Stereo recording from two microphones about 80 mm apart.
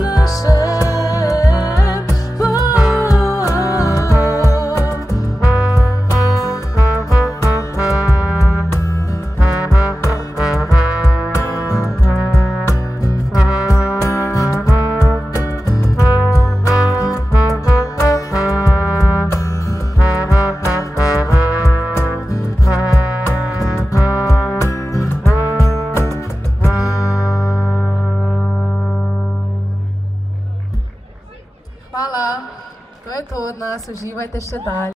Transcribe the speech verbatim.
Hvala, to je to od nás, užívajte še dál.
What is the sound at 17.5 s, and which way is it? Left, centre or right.
Music, left.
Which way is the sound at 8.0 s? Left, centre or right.
Centre.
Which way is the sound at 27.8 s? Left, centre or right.
Centre.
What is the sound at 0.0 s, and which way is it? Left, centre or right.
Music, left.